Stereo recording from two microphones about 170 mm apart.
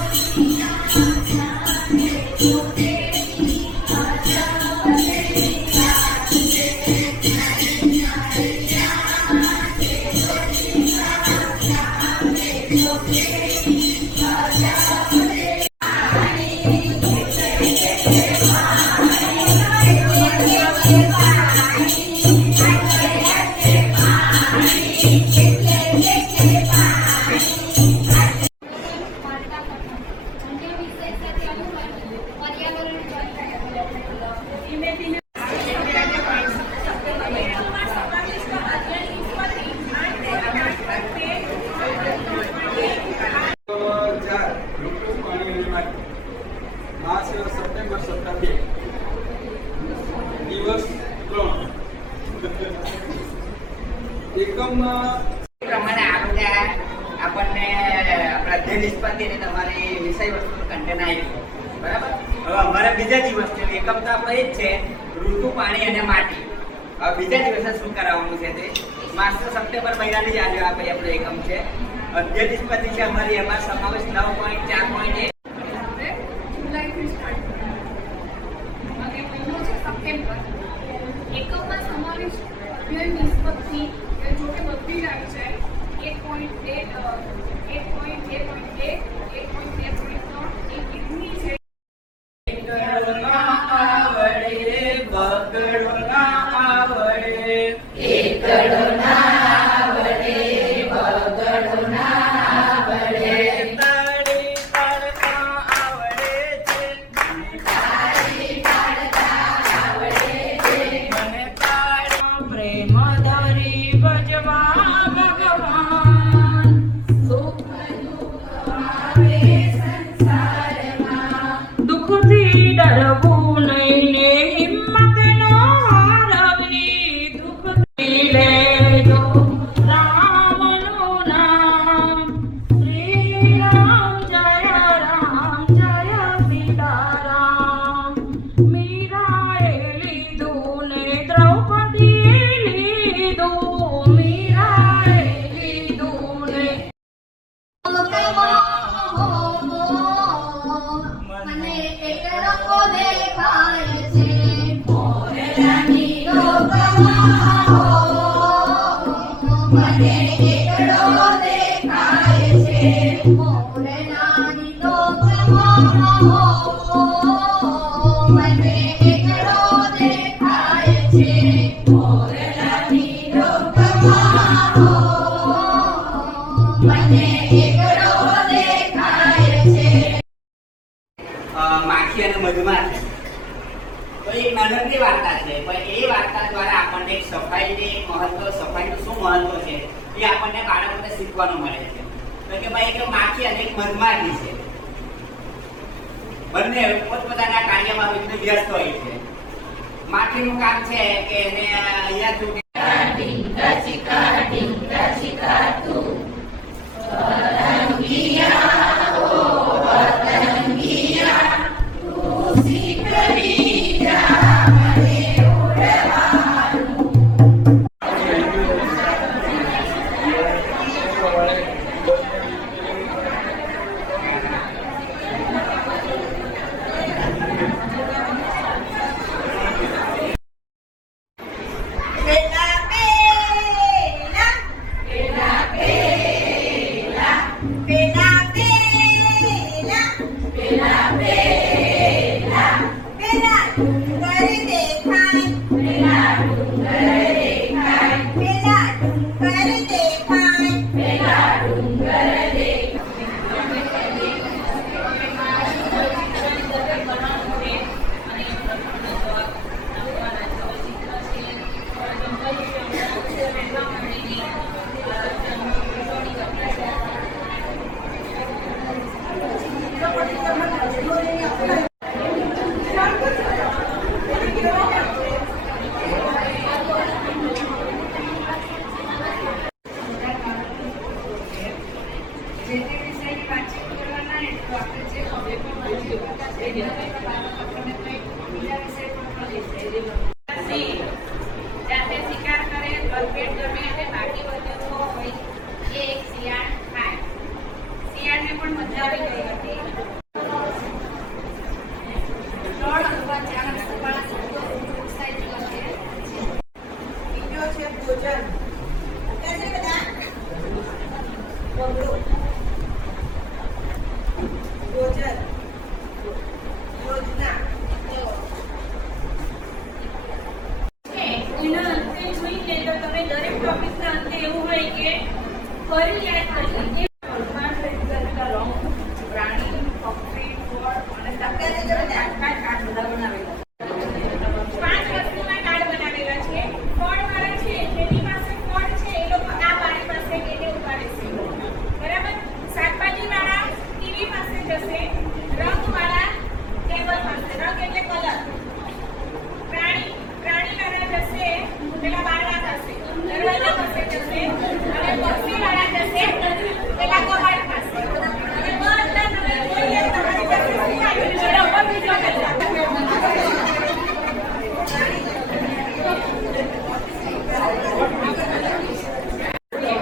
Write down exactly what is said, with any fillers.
September સત્તર દિવસ ત્રણ એકમમાં પ્રમાણે આરોગ્ય આપણને આપણા નિષ્પત્તિ અને તમારી વિષય વસ્તુ કન્ટેન્ટ આવી બરાબર. હવે અમારા બીજા દિવસ છે એકમ તો આપણે એ જ છે ઋતુ પાણી અને માટી. હવે બીજા દિવસે શું કરાવવાનું છે તે માસ્ટર સપ્ટેમ્બર મહિનાની જ આજે આપણે આપણો એકમ છે અધ્યય નિષ્પત્તિ છે અમારી. એમાં સમાવેશ નવ પોઈન્ટ ચાર પોઈન્ટ એક એકમમાં સમાવેશ અધ્યય નિષ્પત્તિ જો કે બધી જ આવી જાય એક પોઈન્ટ બે એક પોઈન્ટ બે પોઈન્ટ એક એક પોઈન્ટ બે પોઈન્ટ ત્રણ એ કેટલી છે. ડરવું નહીં ને હિંમત ન હારવી દુઃખથી લેજો રામનું નામ શ્રી રામ જય રામ જય સીતારામ. મીરાએ લીધું ને દ્રૌપદીએ લીધું મીરાએ લીધું ને મને એક રંગો દેખાય છે મોરલાની રોકમાં હો મને એક રંગો દેખાય છે મોરલાની રોકમાં હો મને એક રંગો દેખાય છે મોરલાની રોકમાં હો મને એક રંગો દેખાય છે. માખી અને મધમાખી તો એક નાનકડી વાર્તા છે પણ એ વાર્તા દ્વારા આપણને એક સફાઈની મહત્વ સફાઈનું શું મહત્વ છે એ આપણને બાળકોને શીખવાનું મળે છે. તો કે ભાઈ એક માખી અને એક મધમાખી છે. બંને પોતપોતાના કાર્યમાં વિઘ્ન વ્યસ્ત હોય છે. માટીનું કામ છે કે એને અહીંયા સુધી કટિંગ રચિકા કટિંગ રચિકા તું પતંગિયા ઓ પતંગિયા તું શીખરી જા મને ઉડવાનું.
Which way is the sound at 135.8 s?
25° left (ahead or behind).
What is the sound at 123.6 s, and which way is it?
Music, 20° left (ahead or behind).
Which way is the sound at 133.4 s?
20° left (ahead or behind).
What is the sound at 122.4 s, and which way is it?
Music, 10° left (ahead or behind).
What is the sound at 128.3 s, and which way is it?
Music, 25° left (ahead or behind).